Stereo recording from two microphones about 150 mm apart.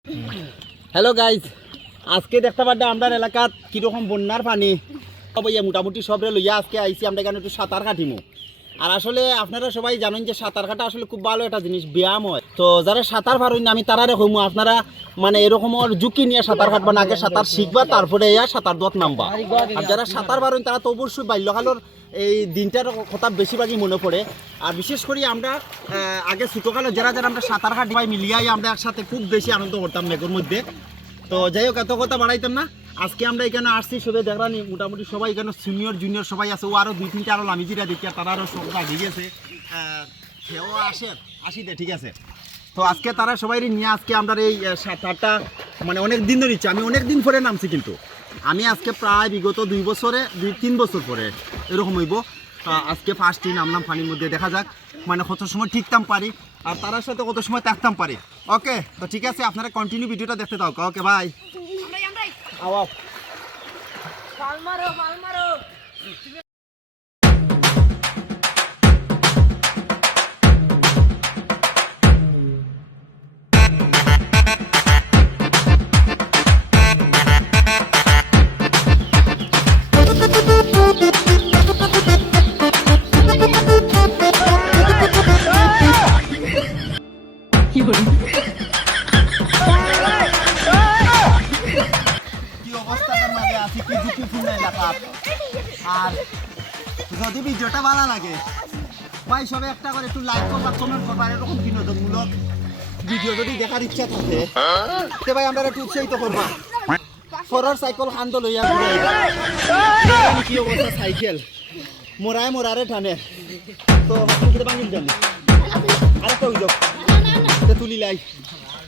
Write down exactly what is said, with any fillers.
Hello guys, আজকে দেখতে পারলে আমরা এলাকাত কীরকম বন্যার পানি বইয়া মোটামুটি সবরে লইয়া আজকে আইসি আমরা এখানে একটু সাঁতার কাটিমু। আর আসলে আপনারা সবাই জানেন যে সাঁতার কাটা আসলে খুব ভালো একটা জিনিস, ব্যায়াম হয়। তো যারা সাঁতার পারেন আমি তারা রেখমু আপনারা মানে এরকম ঝুঁকি নিয়ে সাঁতার কাটবা না, আগে সাঁতার শিখবা তারপরে ইয়া সাঁতার দত নামবা। আর যারা সাঁতার পারেন তারা তো অবশ্যই বাল্যকালের এই দিনটার কথা বেশিরভাগই মনে পড়ে। আর বিশেষ করে আমরা আগে ছোটোকালে যারা যারা আমরা সাঁতার কাটি ভাই মিলিয়াই আমরা একসাথে খুব বেশি আনন্দ করতাম মেঘের মধ্যে। তো যাই হোক, এত কথা বাড়াইতাম না, আজকে আমরা এখানে আসছি সবাই দেখলাম মোটামুটি সবাই এখানে সিনিয়র জুনিয়র সবাই আছে। ও আরও দুই তিনটা আরও আমি যেটা দেখি তারা আরও সব আগে গেছে, সেও আসে আসিতে ঠিক আছে। তো আজকে তারা সবাই নিয়ে আজকে আমরা এই সাঁতারটা মানে অনেক দিন ধরে ইচ্ছা, আমি অনেক দিন পরে নামছি, কিন্তু আমি আজকে প্রায় বিগত দুই বছরে দুই তিন বছর পরে এরকম হইব আজকে ফার্স্টই নামলাম পানির মধ্যে। দেখা যাক মানে কত সময় ঠিকতাম পারি আর তার সাথে কত সময় থাকতাম পারি। ওকে, তো ঠিক আছে, আপনারা কন্টিনিউ ভিডিওটা দেখতে দাও। ওকে ভাই, আও পাল মারো পাল মারো। আর যদি ভিডিওটা ভালো লাগে ভাই সবে একটা করে একটু লাইক করবা, কমেন্ট করবা। এরকম বিনোদনমূলক ভিডিও যদি দেখার ইচ্ছা থাকে তে ভাই আমরা একটু উৎসাহিত করবা। ফরার সাইকেল খান্দ লইয়া কি অবস্থা, সাইকেল মোড়ায় মোড়ারে টানে তো বাঙিল জানি আরেকটা উদ্যোগ তুলি লাই।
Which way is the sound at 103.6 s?
40° left (ahead or behind).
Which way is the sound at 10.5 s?
5° right (ahead or behind).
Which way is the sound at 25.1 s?
5° right (ahead or behind).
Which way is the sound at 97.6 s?
25° left (ahead or behind).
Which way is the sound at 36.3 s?
10° right (ahead or behind).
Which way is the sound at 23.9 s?
10° left (ahead or behind).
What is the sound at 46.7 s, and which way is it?
Speech, 15° left (ahead or behind).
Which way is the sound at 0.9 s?
10° left (ahead or behind).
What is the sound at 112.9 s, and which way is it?
Speech, 25° left (ahead or behind).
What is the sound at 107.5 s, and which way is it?
Speech, 10° left (ahead or behind).